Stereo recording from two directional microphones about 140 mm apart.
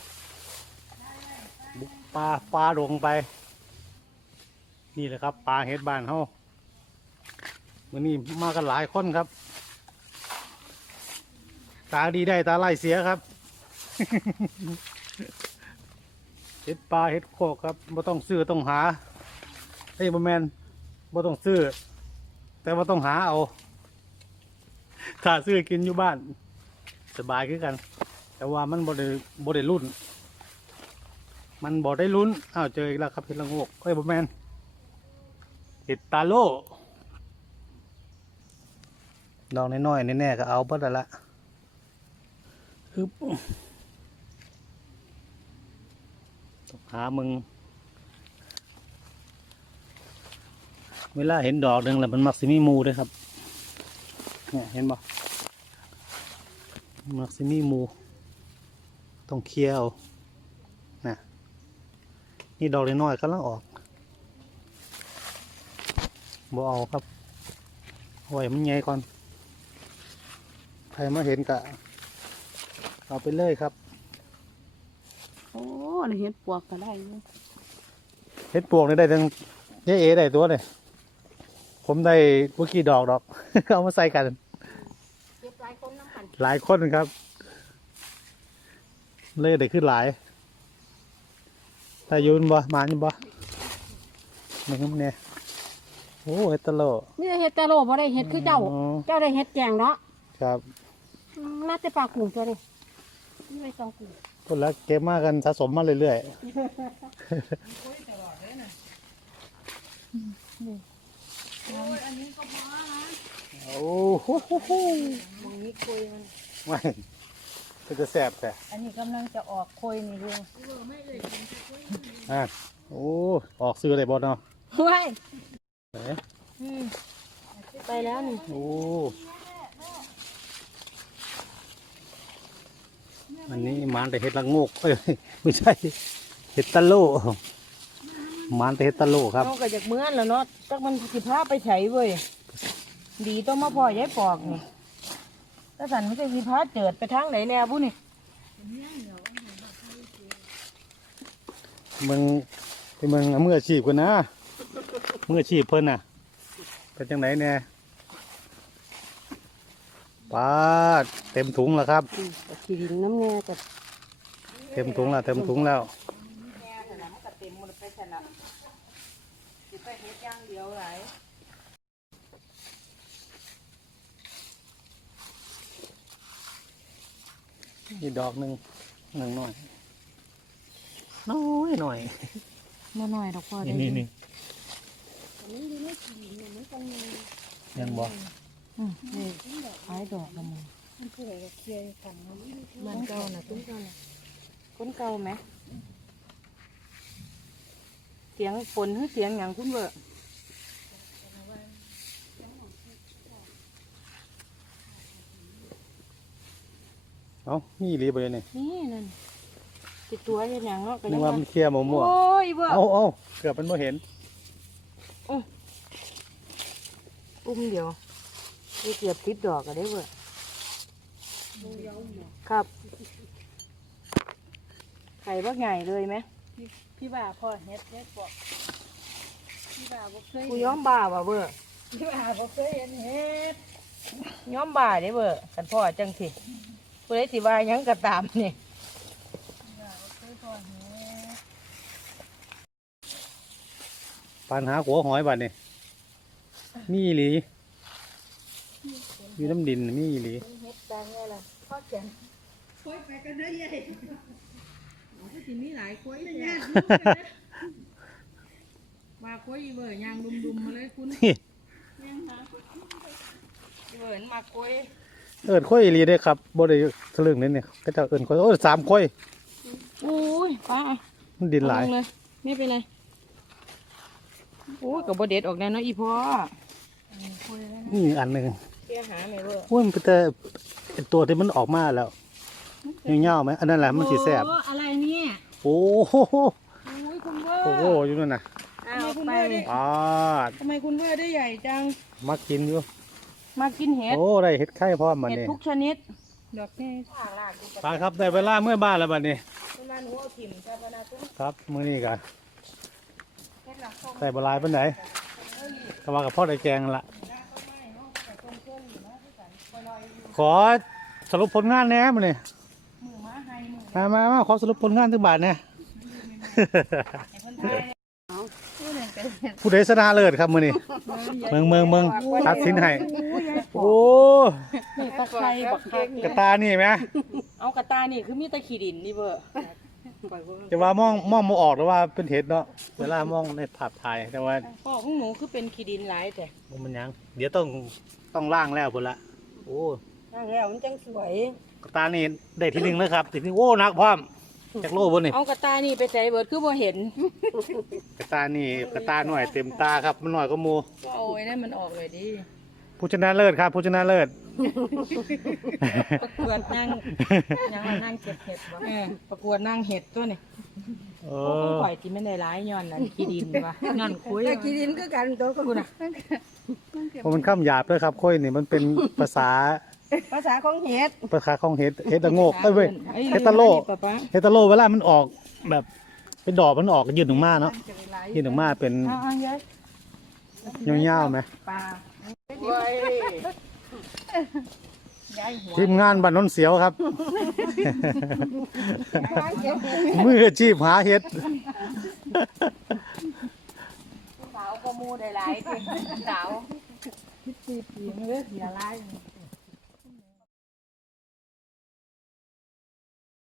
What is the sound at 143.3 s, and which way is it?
Speech, 30° right (ahead or behind).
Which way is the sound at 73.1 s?
5° left (ahead or behind).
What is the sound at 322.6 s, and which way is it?
Speech, 10° left (ahead or behind).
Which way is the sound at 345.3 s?
35° left (ahead or behind).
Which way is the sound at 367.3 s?
15° left (ahead or behind).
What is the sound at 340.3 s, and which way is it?
Speech, 70° right (ahead or behind).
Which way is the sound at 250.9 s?
25° right (ahead or behind).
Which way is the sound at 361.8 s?
45° left (ahead or behind).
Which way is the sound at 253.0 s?
65° right (ahead or behind).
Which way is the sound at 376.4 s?
40° left (ahead or behind).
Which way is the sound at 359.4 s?
90° left.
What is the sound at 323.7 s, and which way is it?
Speech, 10° left (ahead or behind).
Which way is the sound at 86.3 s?
25° left (ahead or behind).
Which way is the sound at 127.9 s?
Centre (ahead or behind).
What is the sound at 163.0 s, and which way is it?
Speech, 50° right (ahead or behind).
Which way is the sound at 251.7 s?
10° right (ahead or behind).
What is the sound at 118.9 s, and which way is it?
Speech, 30° right (ahead or behind).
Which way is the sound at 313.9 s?
30° right (ahead or behind).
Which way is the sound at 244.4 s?
5° left (ahead or behind).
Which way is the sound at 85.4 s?
5° right (ahead or behind).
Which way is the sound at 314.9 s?
65° right (ahead or behind).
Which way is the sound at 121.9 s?
25° left (ahead or behind).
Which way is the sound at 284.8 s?
40° right (ahead or behind).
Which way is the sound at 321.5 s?
55° left (ahead or behind).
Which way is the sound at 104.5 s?
30° left (ahead or behind).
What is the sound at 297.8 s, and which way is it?
Speech, centre (ahead or behind).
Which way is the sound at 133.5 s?
15° left (ahead or behind).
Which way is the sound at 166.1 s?
25° left (ahead or behind).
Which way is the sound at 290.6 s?
85° left.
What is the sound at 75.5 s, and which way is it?
Speech, 10° right (ahead or behind).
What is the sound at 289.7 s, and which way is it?
Speech, 5° left (ahead or behind).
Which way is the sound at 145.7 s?
10° right (ahead or behind).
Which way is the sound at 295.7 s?
Centre (ahead or behind).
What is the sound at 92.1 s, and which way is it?
Speech, 40° left (ahead or behind).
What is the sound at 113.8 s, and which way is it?
Speech, 20° left (ahead or behind).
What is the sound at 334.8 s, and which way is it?
Speech, 70° left (ahead or behind).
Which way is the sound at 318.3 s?
25° right (ahead or behind).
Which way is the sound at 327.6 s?
35° left (ahead or behind).